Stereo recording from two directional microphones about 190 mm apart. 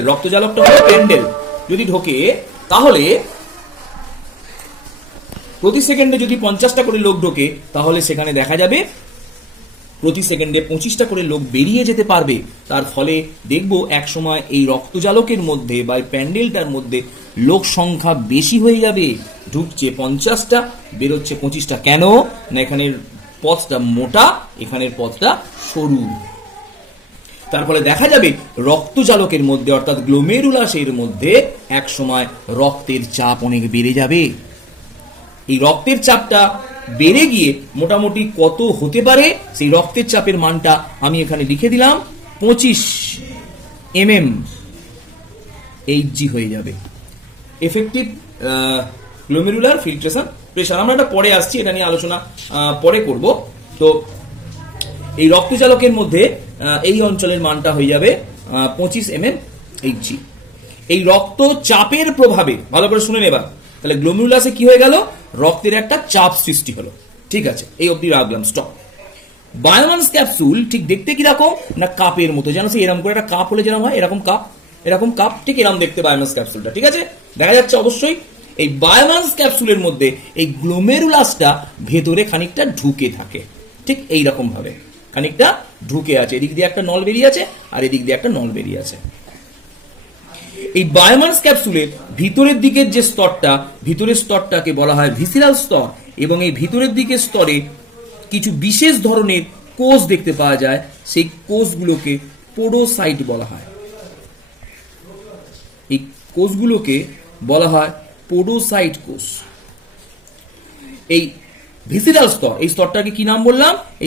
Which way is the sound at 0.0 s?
40° left (ahead or behind).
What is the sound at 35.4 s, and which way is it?
Speech, 40° left (ahead or behind).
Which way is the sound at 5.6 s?
30° left (ahead or behind).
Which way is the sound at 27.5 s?
40° left (ahead or behind).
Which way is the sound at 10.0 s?
35° left (ahead or behind).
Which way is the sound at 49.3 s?
40° left (ahead or behind).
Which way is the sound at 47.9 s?
20° left (ahead or behind).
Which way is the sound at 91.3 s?
45° left (ahead or behind).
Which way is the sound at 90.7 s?
40° left (ahead or behind).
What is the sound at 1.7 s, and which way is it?
Speech, 35° left (ahead or behind).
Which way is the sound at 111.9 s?
45° left (ahead or behind).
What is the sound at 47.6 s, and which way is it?
Speech, 35° left (ahead or behind).